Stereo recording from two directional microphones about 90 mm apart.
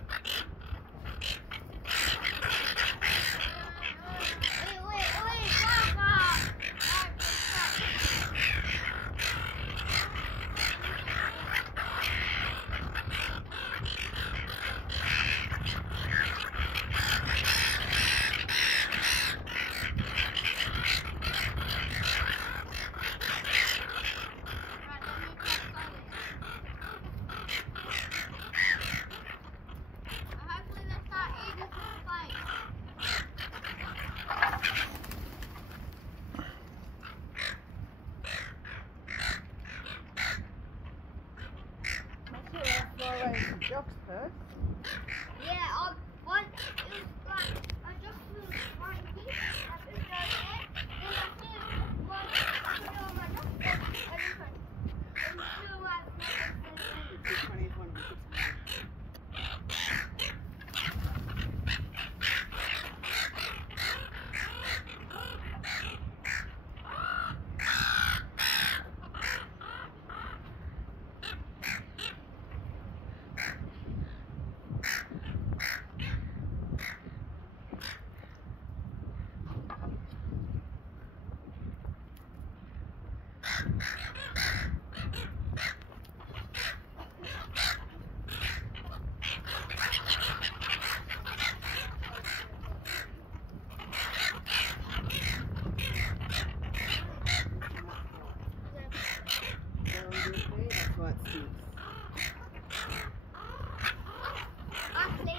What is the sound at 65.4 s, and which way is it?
Crow, 10° left (ahead or behind).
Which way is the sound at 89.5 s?
20° left (ahead or behind).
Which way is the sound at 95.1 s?
20° left (ahead or behind).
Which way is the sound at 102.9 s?
25° left (ahead or behind).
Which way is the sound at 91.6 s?
20° left (ahead or behind).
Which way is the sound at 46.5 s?
15° left (ahead or behind).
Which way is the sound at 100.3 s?
25° left (ahead or behind).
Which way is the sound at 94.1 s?
5° left (ahead or behind).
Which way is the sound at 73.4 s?
15° left (ahead or behind).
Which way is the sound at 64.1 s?
10° left (ahead or behind).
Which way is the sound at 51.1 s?
15° left (ahead or behind).